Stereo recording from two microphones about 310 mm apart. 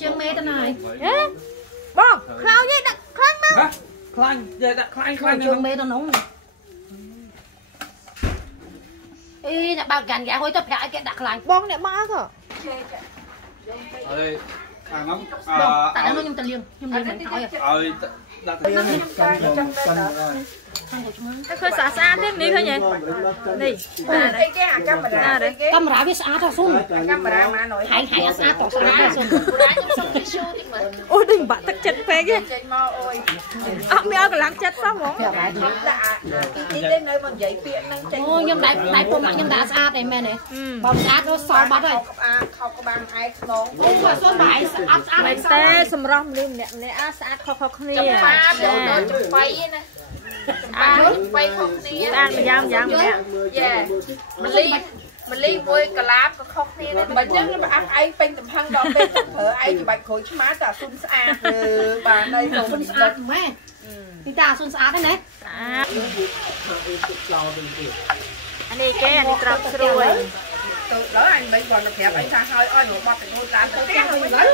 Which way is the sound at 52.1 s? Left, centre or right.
Centre.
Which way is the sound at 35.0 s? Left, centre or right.
Centre.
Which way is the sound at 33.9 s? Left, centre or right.
Centre.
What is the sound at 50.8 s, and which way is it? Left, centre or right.
A woman's voice, centre.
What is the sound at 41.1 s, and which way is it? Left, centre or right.
A woman's voice, centre.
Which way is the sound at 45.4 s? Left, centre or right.
Centre.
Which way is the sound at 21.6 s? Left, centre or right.
Centre.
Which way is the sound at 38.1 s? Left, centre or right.
Centre.